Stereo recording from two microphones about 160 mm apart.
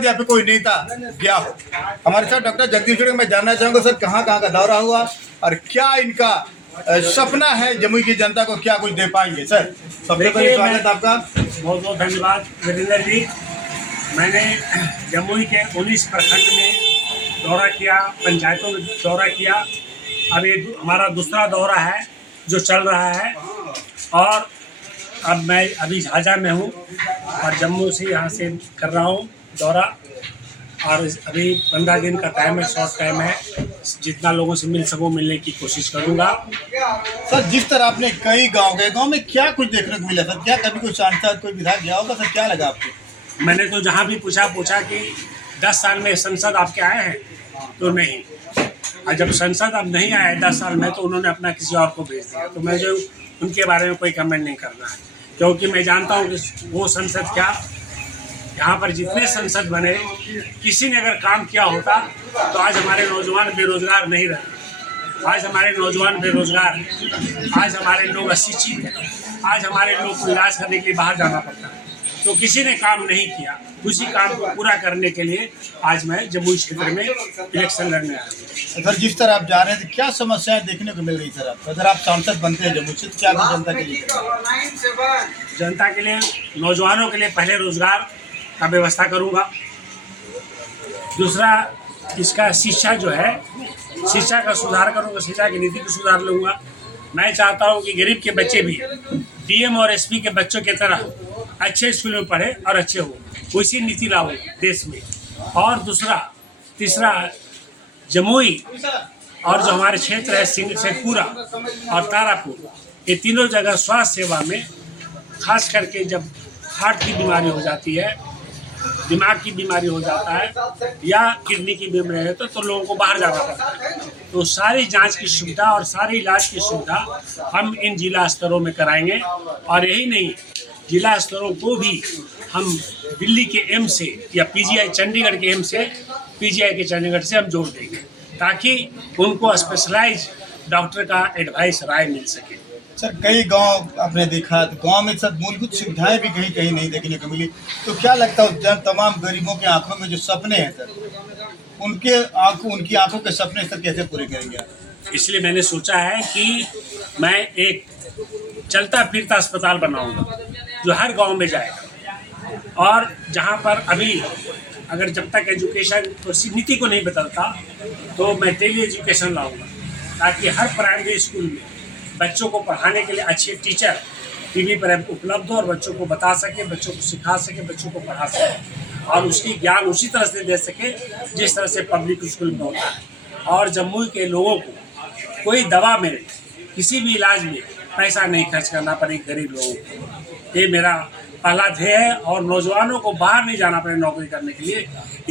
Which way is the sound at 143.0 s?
20° left (ahead or behind).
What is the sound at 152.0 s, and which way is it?
A man's voice, 15° left (ahead or behind).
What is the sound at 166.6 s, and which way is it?
Speech, 20° left (ahead or behind).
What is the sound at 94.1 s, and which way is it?
A man's voice, 15° right (ahead or behind).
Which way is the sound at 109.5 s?
5° right (ahead or behind).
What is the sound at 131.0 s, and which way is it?
A man's voice, 5° right (ahead or behind).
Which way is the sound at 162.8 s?
5° right (ahead or behind).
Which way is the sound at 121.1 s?
10° right (ahead or behind).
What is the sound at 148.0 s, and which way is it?
A man's voice, 20° left (ahead or behind).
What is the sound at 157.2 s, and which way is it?
A man's voice, 5° right (ahead or behind).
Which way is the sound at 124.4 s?
5° right (ahead or behind).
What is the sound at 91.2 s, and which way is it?
A man's voice, 10° right (ahead or behind).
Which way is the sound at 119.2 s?
10° right (ahead or behind).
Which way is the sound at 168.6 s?
25° left (ahead or behind).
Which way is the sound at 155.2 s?
10° right (ahead or behind).